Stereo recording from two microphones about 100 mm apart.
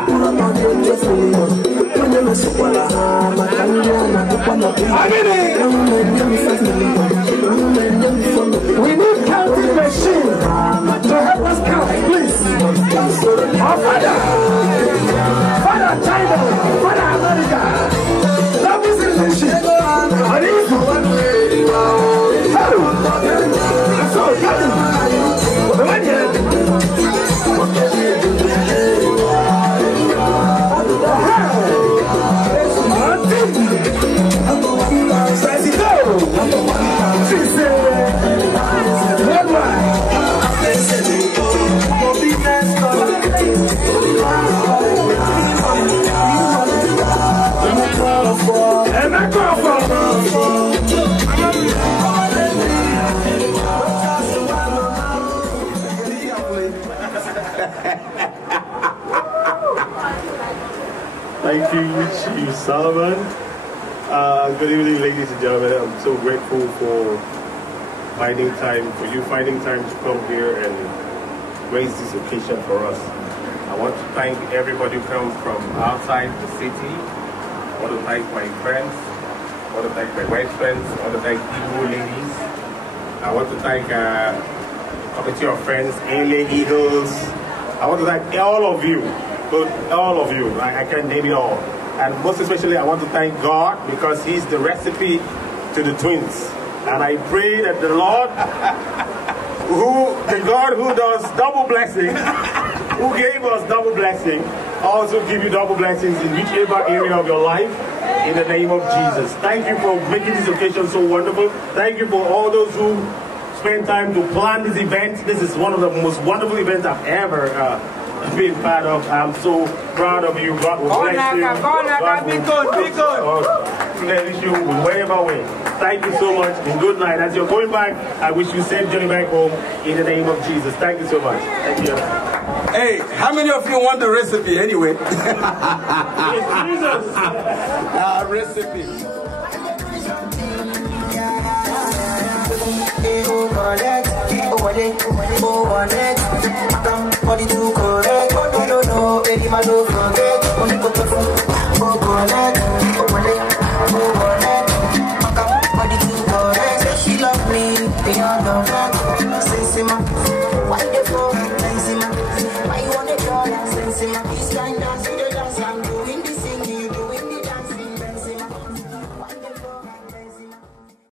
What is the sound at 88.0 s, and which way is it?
Speech, 35° right (ahead or behind).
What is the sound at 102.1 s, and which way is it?
Chicken, 10° right (ahead or behind).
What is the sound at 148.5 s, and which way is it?
Music, 35° left (ahead or behind).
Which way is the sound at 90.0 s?
35° right (ahead or behind).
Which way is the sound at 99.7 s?
30° right (ahead or behind).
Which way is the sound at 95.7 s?
35° right (ahead or behind).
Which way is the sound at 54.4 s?
15° right (ahead or behind).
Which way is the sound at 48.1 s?
5° right (ahead or behind).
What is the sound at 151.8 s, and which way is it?
Music, 20° right (ahead or behind).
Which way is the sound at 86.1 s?
30° right (ahead or behind).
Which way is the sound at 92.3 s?
30° right (ahead or behind).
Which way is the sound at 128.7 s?
20° right (ahead or behind).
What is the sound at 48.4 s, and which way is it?
Music, 20° left (ahead or behind).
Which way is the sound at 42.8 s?
15° left (ahead or behind).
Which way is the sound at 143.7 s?
15° right (ahead or behind).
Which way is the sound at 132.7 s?
20° right (ahead or behind).